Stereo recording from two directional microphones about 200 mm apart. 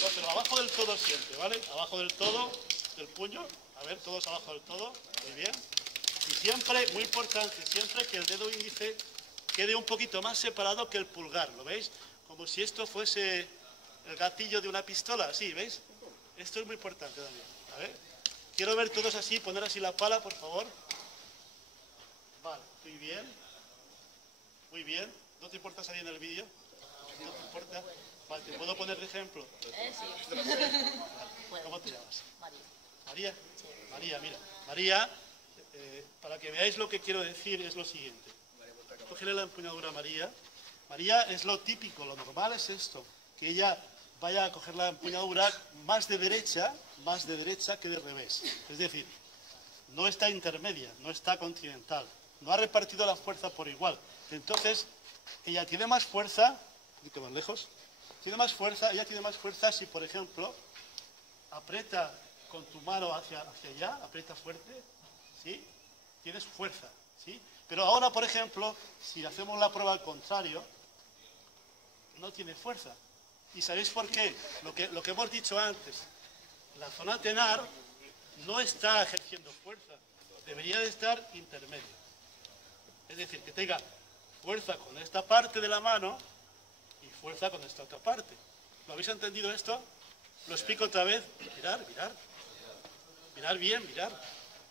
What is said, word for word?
No, pero abajo del todo siempre, ¿vale? Abajo del todo, del puño. A ver, todos abajo del todo. Muy bien. Y siempre, muy importante, siempre que el dedo índice quede un poquito más separado que el pulgar, ¿lo veis? Como si esto fuese el gatillo de una pistola, así, ¿veis? Esto es muy importante también. A ver, quiero ver todos así, poner así la pala, por favor. Vale, muy bien. Muy bien. ¿No te importa salir en el vídeo? ¿No te importa? Vale, ¿te puedo poner de ejemplo? Eh, sí. Vale. ¿Cómo te llamas? María. ¿María? Sí. María, mira. María, eh, para que veáis lo que quiero decir es lo siguiente. Cógele la empuñadura a María. María es lo típico, lo normal es esto, que ella vaya a coger la empuñadura más de derecha, más de derecha que de revés. Es decir, no está intermedia, no está continental, no ha repartido la fuerza por igual. Entonces, ella tiene más fuerza, un poquito más lejos, tiene más fuerza, ella tiene más fuerza si, por ejemplo, aprieta con tu mano hacia, hacia allá, aprieta fuerte, ¿sí? Tienes fuerza, ¿sí? Pero ahora, por ejemplo, si hacemos la prueba al contrario, no tiene fuerza. ¿Y sabéis por qué? Lo que, lo que hemos dicho antes, la zona tenar no está ejerciendo fuerza, debería de estar intermedia. Es decir, que tenga fuerza con esta parte de la mano y fuerza con esta otra parte. ¿Lo habéis entendido esto? Lo explico otra vez. Mirar, mirar. Mirar bien, mirar.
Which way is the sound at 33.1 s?
5° right (ahead or behind).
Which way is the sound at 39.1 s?
10° left (ahead or behind).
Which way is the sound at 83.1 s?
5° left (ahead or behind).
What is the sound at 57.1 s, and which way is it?
A man's voice, 25° left (ahead or behind).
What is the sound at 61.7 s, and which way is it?
A man's voice, 10° left (ahead or behind).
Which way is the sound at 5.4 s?
Centre (ahead or behind).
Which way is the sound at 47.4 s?
20° left (ahead or behind).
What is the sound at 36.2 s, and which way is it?
A man's voice, 5° left (ahead or behind).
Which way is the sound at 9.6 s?
5° left (ahead or behind).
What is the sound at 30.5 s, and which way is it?
Speech, 35° right (ahead or behind).